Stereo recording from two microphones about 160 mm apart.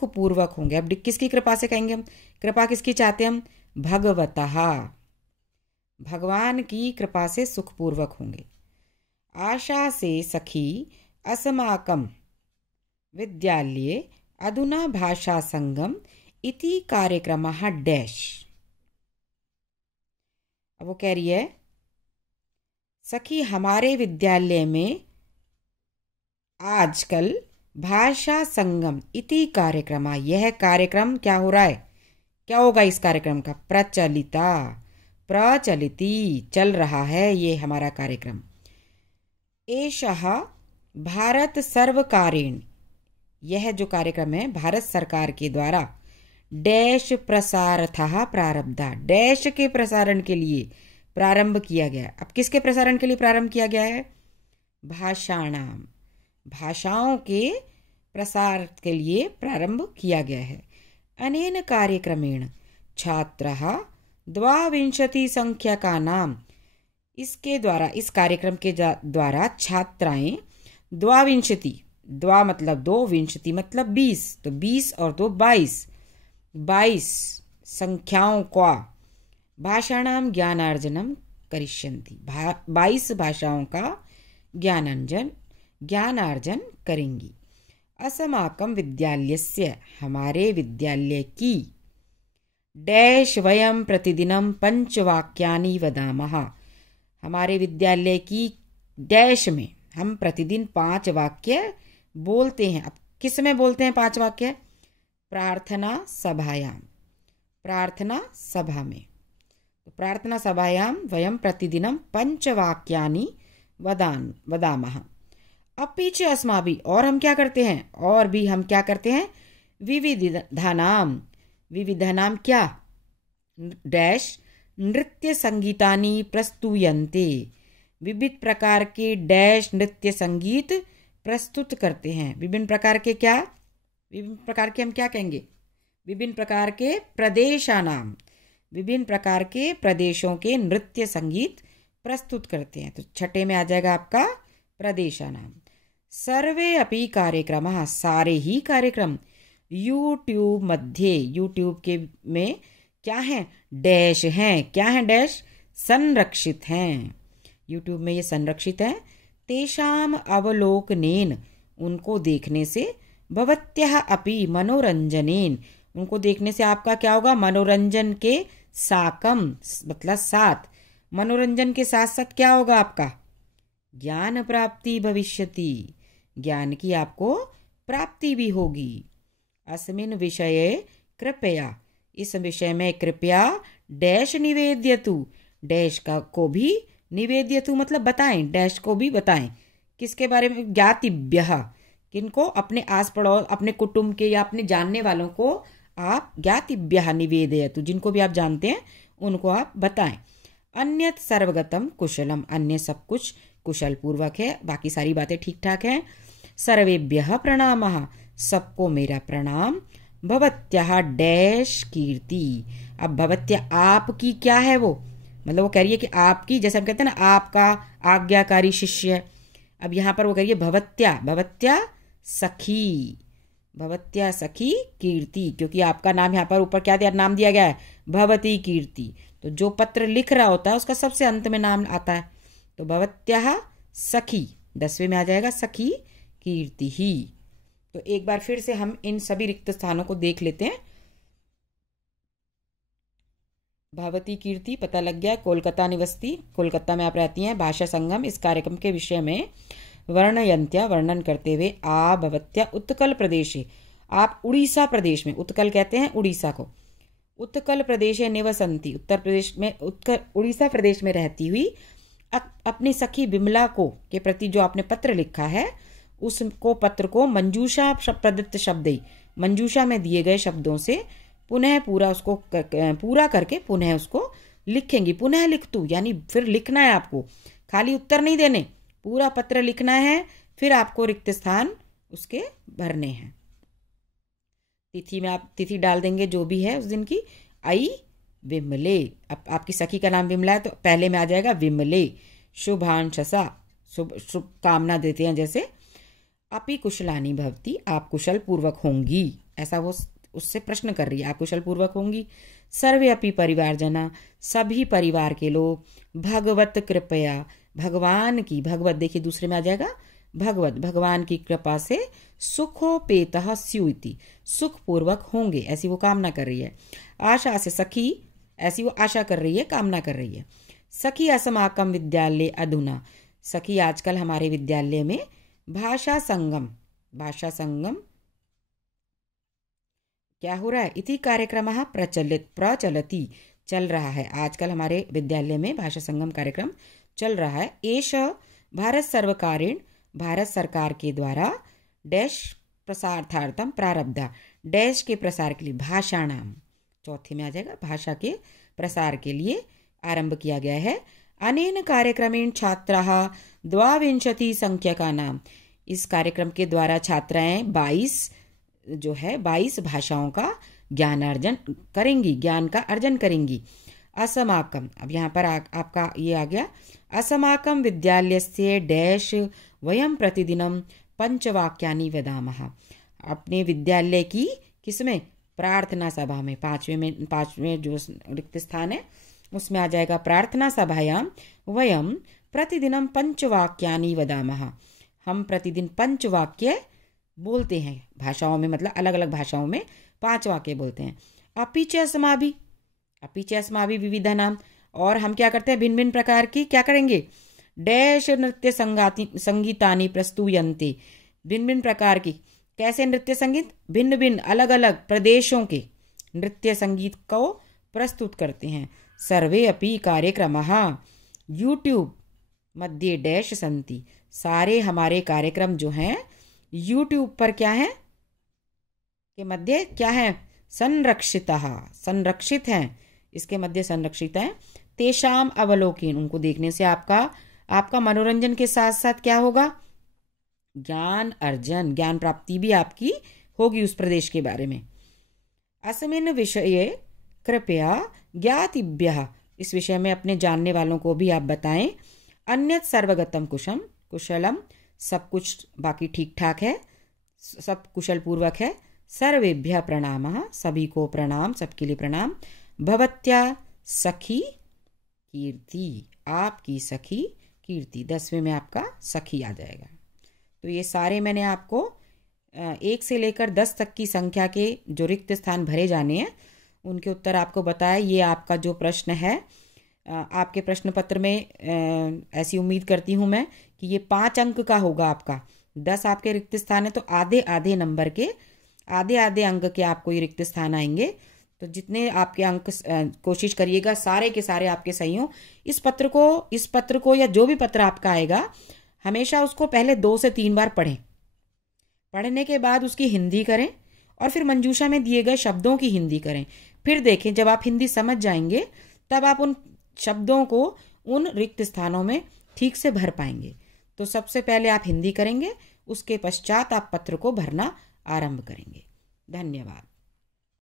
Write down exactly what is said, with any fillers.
पूर्वक होंगे। अब किसकी कृपा से कहेंगे हम? कृपा किसकी चाहते हैं हम? भगवतः, भगवान की कृपा से सुखपूर्वक होंगे। आशा से सखी अस्माकं विद्यालये अधुना भाषा संगम इति कार्यक्रमः डैश। अब वो कह रही है सखी हमारे विद्यालय में आजकल भाषा संगम इति कार्यक्रम, यह कार्यक्रम क्या हो रहा है? क्या होगा इस कार्यक्रम का? प्रचलिता, प्रचलिती, चल रहा है ये हमारा कार्यक्रम। एषः भारत सर्वकारेण, यह जो कार्यक्रम है भारत सरकार के द्वारा डैश प्रसारतः प्रारब्धा, डैश के प्रसारण के लिए प्रारंभ किया गया। अब किसके प्रसारण के लिए प्रारंभ किया गया है? भाषाणाम, भाषाओं के प्रसार के लिए प्रारंभ किया गया है। अनेन कार्यक्रमेण छात्रः द्वाविंशति संख्यकानां, इसके द्वारा, इस कार्यक्रम के द्वारा छात्राएं द्वाविंशति, द्वा मतलब दो, विंशति मतलब बीस, तो बीस और दो बाईस, बाईस संख्याओं का भाषाणाम ज्ञानार्जनम करिष्यन्ति, बाईस भाषाओं का ज्ञानार्जन ज्ञानार्जन करेंगी। अस्माकं विद्यालयस्य, हमारे विद्यालय की, डैश वयम प्रतिदिनम पंचवाक्यानि वदामः, हमारे विद्यालय की डैश में हम प्रतिदिन पांच वाक्य बोलते हैं। अब किस में बोलते हैं पांच वाक्य? प्रार्थना सभायाम, प्रार्थना सभा में। तो प्रार्थना सभायाम वयम प्रतिदिनम पंचवाक्यानि वदान वदामः। अब पीछे अस्माभिः, और हम क्या करते हैं? और भी हम क्या करते हैं? विविधानाम, विविधानाम क्या? डैश नृत्य संगीतानि प्रस्तुयन्ते, विविध प्रकार के डैश नृत्य संगीत प्रस्तुत करते हैं। विभिन्न प्रकार के क्या? विभिन्न प्रकार के हम क्या कहेंगे? विभिन्न प्रकार के प्रदेशानाम, विभिन्न प्रकार के प्रदेशों के नृत्य संगीत प्रस्तुत करते हैं। तो छठे में आ जाएगा आपका प्रदेशानाम। सर्वे अपि कार्यक्रमः, सारे ही कार्यक्रम यूट्यूब मध्ये, यूट्यूब के में क्या है? डैश हैं, क्या है? डैश संरक्षित हैं, यूट्यूब में ये संरक्षित हैं। तेषाम अवलोकनेन, उनको देखने से, भवत्यः अपि मनोरंजनेन, उनको देखने से आपका क्या होगा? मनोरंजन के साकम मतलब साथ, मनोरंजन के साथ साथ क्या होगा आपका? ज्ञान प्राप्ति भविष्यति, ज्ञान की आपको प्राप्ति भी होगी। अस्मिन् विषये कृपया, इस विषय में कृपया डैश निवेद्यतु, डैश का को भी निवेद्यतु मतलब बताएं, डैश को भी बताएं। किसके बारे में? ज्ञातिभ्यः, किनको? अपने आस पड़ोस, अपने कुटुंब के या अपने जानने वालों को आप ज्ञातिभ्यः निवेदयतु, जिनको भी आप जानते हैं उनको आप बताएं। अन्यत सर्वगतम कुशलम, अन्य सब कुछ कुशल पूर्वक है, बाकी सारी बातें ठीक ठाक हैं। सर्वेभ्यः प्रणामः, सबको मेरा प्रणाम। भवत्यः डैश कीर्ति, अब भवत्या आपकी क्या है वो? मतलब वो कह रही है कि आपकी, जैसे हम कहते हैं ना आपका आज्ञाकारी शिष्य, अब यहाँ पर वो कह रही है भवत्या, भवत्या सखी, भवत्या सखी कीर्ति, क्योंकि आपका नाम यहाँ पर ऊपर क्या दिया, नाम दिया गया है भवती कीर्ति। तो जो पत्र लिख रहा होता है उसका सबसे अंत में नाम आता है, तो भवत्या सखी, दसवें में आ जाएगा सखी कीर्ति ही। तो एक बार फिर से हम इन सभी रिक्त स्थानों को देख लेते हैं। भवती कीर्ति पता लग गया, कोलकाता निवासी, कोलकाता में आप रहती हैं। भाषा संगम, इस कार्यक्रम के विषय में वर्णयंत्या, वर्णन करते हुए, आ भवत्या उत्कल प्रदेश, आप उड़ीसा प्रदेश में, उत्कल कहते हैं उड़ीसा को, उत्कल प्रदेश निवसंती, उत्तर प्रदेश में उत्कल उड़ीसा प्रदेश में रहती हुई अपनी सखी बिमला को के प्रति जो आपने पत्र लिखा है उसको पत्र को मंजूषा प्रदत्त शब्द, मंजूषा में दिए गए शब्दों से पुनः पूरा उसको पूरा करके पुनः उसको लिखेंगी। पुनः लिख तू यानी फिर लिखना है आपको, खाली उत्तर नहीं देने, पूरा पत्र लिखना है, फिर आपको रिक्त स्थान उसके भरने हैं। तिथि में आप तिथि डाल देंगे जो भी है उस दिन की, आई विमले, अब आपकी सखी का नाम विमला है तो पहले में आ जाएगा विमले। शुभांशसा, शुभ शुभ कामना देते हैं जैसे, अपि कुशलानी भवती, आप कुशल पूर्वक होंगी, ऐसा वो उससे प्रश्न कर रही है, आप कुशल पूर्वक होंगी। सर्वे अपि परिवारजना, सभी परिवार के लोग, भगवत कृपया, भगवान की, भगवत देखिए दूसरे में आ जाएगा भगवत, भगवान की कृपा से सुखोपेतः स्युइति, सुख पूर्वक होंगे, ऐसी वो कामना कर रही है। आशा से सखी, ऐसी वो आशा कर रही है, कामना कर रही है। सखी अस्माकं विद्यालय अधुना, सखी आजकल हमारे विद्यालय में भाषा संगम, भाषा संगम क्या हो रहा है, इति कार्यक्रमः प्रचलित प्रचलति, चल रहा है, आजकल हमारे विद्यालय में भाषा संगम कार्यक्रम चल रहा है। एष भारत सर्वकारेण, भारत सरकार के द्वारा डैश प्रसारार्थम प्रारब्धा, डैश के प्रसार के लिए, भाषाणाम चौथे में आ जाएगा, भाषा के प्रसार के लिए आरंभ किया गया है। अनेन कार्यक्रमेण छात्राः द्वाविंशति संख्यकानां, इस कार्यक्रम के द्वारा छात्राएं बाईस जो है बाईस भाषाओं का ज्ञान अर्जन करेंगी, ज्ञान का अर्जन करेंगी। असमाकम, अब यहाँ पर आ, आपका ये आ गया, असमाकम विद्यालयस्य डैश वयम प्रतिदिनम पंचवाक्यानि वदामः, अपने विद्यालय की किसमें, प्रार्थना सभा में, पांचवें में पांचवें जो रिक्त स्थान है उसमें आ जाएगा प्रार्थना सभायाम वयम प्रतिदिनम पंचवाक्यानि वदामः, हम प्रतिदिन पंचवाक्य बोलते हैं, भाषाओं में मतलब अलग अलग भाषाओं में पांच वाक्य बोलते हैं। अपि च अस्माभिः, अपि च अस्माभिः विविधानां, और हम क्या करते हैं, भिन्न भिन्न प्रकार की क्या करेंगे, डैश नृत्य संगाति संगीतानि प्रस्तुयन्ते, भिन्न भिन्न प्रकार की, कैसे नृत्य संगीत, भिन्न भिन्न अलग अलग प्रदेशों के नृत्य संगीत को प्रस्तुत करते हैं। सर्वे अपि कार्यक्रमः यूट्यूब मध्ये डैश सन्ति, सारे हमारे कार्यक्रम जो हैं यूट्यूब पर क्या है के मध्य क्या है, संरक्षितः, संरक्षित हैं, इसके मध्य संरक्षित हैं। तेषाम अवलोकन, उनको देखने से आपका आपका मनोरंजन के साथ साथ क्या होगा, ज्ञान अर्जन, ज्ञान प्राप्ति भी आपकी होगी उस प्रदेश के बारे में। अस्मिन् विषये कृपया ज्ञातिभ्यः, इस विषय में अपने जानने वालों को भी आप बताएं। अन्यत् सर्वगतम कुशम कुशलम, सब कुछ बाकी ठीक ठाक है, सब कुशल पूर्वक है। सर्वेभ्यः प्रणामः, सभी को प्रणाम, सबके लिए प्रणाम। भवत्या सखी कीर्ति, आपकी सखी कीर्ति, दसवें में आपका सखी आ जाएगा। तो ये सारे मैंने आपको एक से लेकर दस तक की संख्या के जो रिक्त स्थान भरे जाने हैं उनके उत्तर आपको बताया। ये आपका जो प्रश्न है आपके प्रश्न पत्र में ऐसी उम्मीद करती हूँ मैं कि ये पाँच अंक का होगा आपका। दस आपके रिक्त स्थान है तो आधे आधे नंबर के आधे आधे अंक के आपको ये रिक्त स्थान आएंगे। तो जितने आपके अंक कोशिश करिएगा सारे के सारे आपके सही हों। इस पत्र को इस पत्र को या जो भी पत्र आपका आएगा हमेशा उसको पहले दो से तीन बार पढ़ें। पढ़ने के बाद उसकी हिंदी करें और फिर मंजूषा में दिए गए शब्दों की हिंदी करें। फिर देखें जब आप हिंदी समझ जाएंगे तब आप उन शब्दों को उन रिक्त स्थानों में ठीक से भर पाएंगे। तो सबसे पहले आप हिंदी करेंगे, उसके पश्चात आप पत्र को भरना आरंभ करेंगे। धन्यवाद।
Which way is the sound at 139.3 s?
55° left (ahead or behind).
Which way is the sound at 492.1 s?
50° left (ahead or behind).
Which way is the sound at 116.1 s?
45° left (ahead or behind).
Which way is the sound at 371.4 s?
45° left (ahead or behind).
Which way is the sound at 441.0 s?
50° left (ahead or behind).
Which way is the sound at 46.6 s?
45° left (ahead or behind).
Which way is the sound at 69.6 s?
50° left (ahead or behind).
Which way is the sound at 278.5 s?
45° left (ahead or behind).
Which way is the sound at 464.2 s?
50° left (ahead or behind).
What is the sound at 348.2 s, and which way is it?
Speech, 45° left (ahead or behind).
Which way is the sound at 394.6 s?
45° left (ahead or behind).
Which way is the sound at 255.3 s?
45° left (ahead or behind).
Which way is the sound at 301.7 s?
50° left (ahead or behind).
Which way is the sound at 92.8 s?
50° left (ahead or behind).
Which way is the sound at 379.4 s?
45° left (ahead or behind).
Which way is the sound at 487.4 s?
45° left (ahead or behind).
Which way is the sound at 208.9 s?
50° left (ahead or behind).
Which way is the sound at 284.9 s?
45° left (ahead or behind).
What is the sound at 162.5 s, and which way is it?
Speech, 50° left (ahead or behind).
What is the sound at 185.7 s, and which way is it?
Speech, 50° left (ahead or behind).